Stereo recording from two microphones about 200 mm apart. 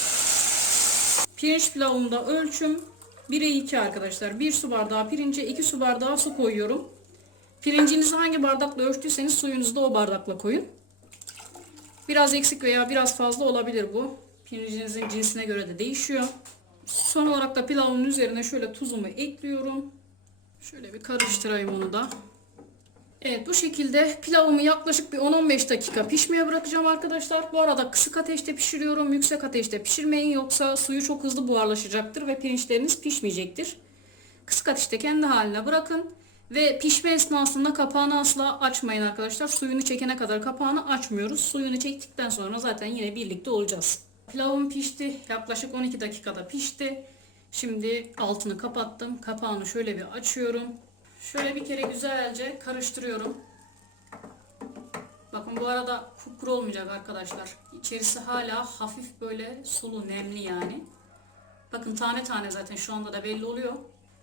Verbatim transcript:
Pirinç pilavımda ölçüm bire iki arkadaşlar. bir su bardağı pirince iki su bardağı su koyuyorum. Pirincinizi hangi bardakla ölçtüyseniz suyunuzu da o bardakla koyun. Biraz eksik veya biraz fazla olabilir bu. Pirincinizin cinsine göre de değişiyor. Son olarak da pilavın üzerine şöyle tuzumu ekliyorum. Şöyle bir karıştırayım onu da. Evet, bu şekilde pilavımı yaklaşık bir on on beş dakika pişmeye bırakacağım arkadaşlar. Bu arada kısık ateşte pişiriyorum. Yüksek ateşte pişirmeyin, yoksa suyu çok hızlı buharlaşacaktır ve pirinçleriniz pişmeyecektir. Kısık ateşte kendi haline bırakın ve pişme esnasında kapağını asla açmayın arkadaşlar. Suyunu çekene kadar kapağını açmıyoruz. Suyunu çektikten sonra zaten yine birlikte olacağız. Pilavım pişti. Yaklaşık on iki dakikada pişti. Şimdi altını kapattım. Kapağını şöyle bir açıyorum. Şöyle bir kere güzelce karıştırıyorum. Bakın bu arada kupkuru olmayacak arkadaşlar. İçerisi hala hafif böyle sulu, nemli yani. Bakın tane tane zaten şu anda da belli oluyor.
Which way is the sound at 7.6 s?
60° right (ahead or behind).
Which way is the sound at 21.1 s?
55° right (ahead or behind).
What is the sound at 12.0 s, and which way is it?
A woman's voice, 45° right (ahead or behind).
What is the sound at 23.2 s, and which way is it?
Speech, 50° right (ahead or behind).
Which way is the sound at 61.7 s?
65° right (ahead or behind).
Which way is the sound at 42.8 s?
35° right (ahead or behind).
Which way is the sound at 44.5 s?
60° right (ahead or behind).